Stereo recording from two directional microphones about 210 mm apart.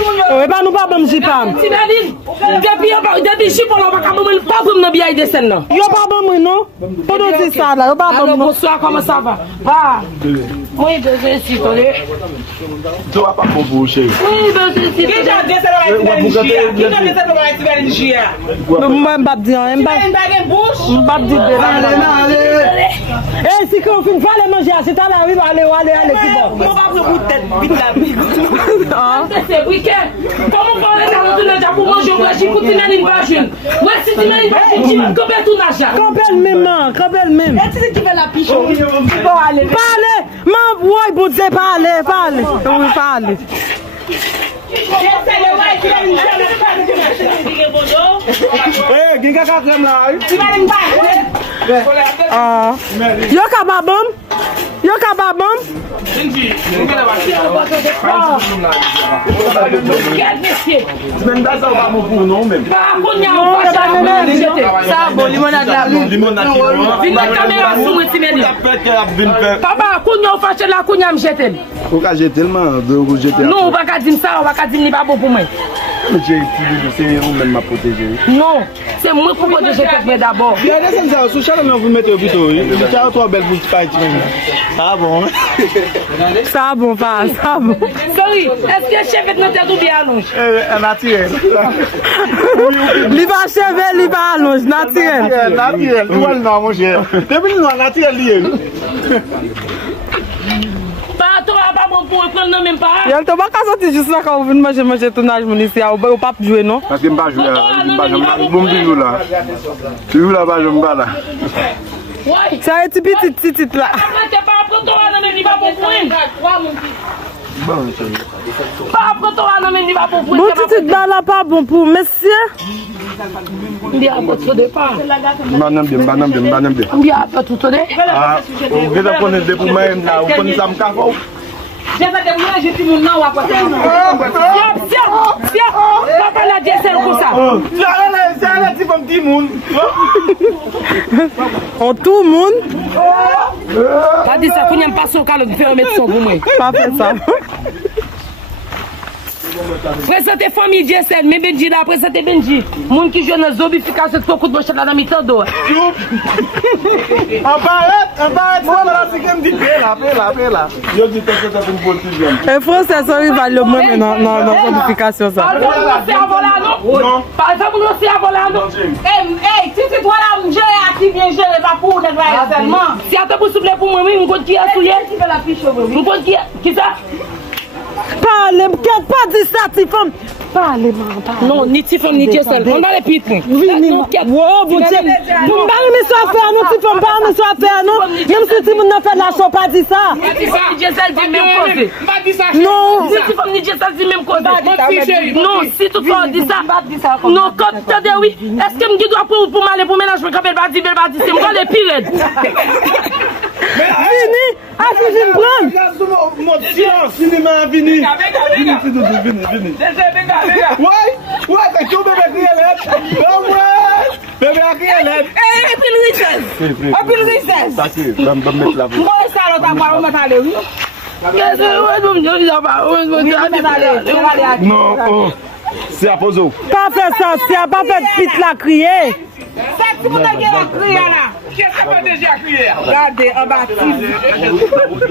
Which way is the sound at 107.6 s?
25° left (ahead or behind).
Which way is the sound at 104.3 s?
25° left (ahead or behind).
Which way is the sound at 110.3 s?
15° right (ahead or behind).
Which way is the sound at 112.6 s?
5° right (ahead or behind).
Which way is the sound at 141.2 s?
10° right (ahead or behind).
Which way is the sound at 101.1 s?
40° left (ahead or behind).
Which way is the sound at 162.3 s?
10° right (ahead or behind).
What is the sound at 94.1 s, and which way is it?
Speech, 10° right (ahead or behind).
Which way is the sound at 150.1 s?
45° right (ahead or behind).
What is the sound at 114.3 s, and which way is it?
Speech, 30° left (ahead or behind).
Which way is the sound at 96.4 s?
15° left (ahead or behind).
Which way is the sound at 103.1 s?
Centre (ahead or behind).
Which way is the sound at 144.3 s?
40° right (ahead or behind).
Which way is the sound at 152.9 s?
15° right (ahead or behind).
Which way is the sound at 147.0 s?
5° right (ahead or behind).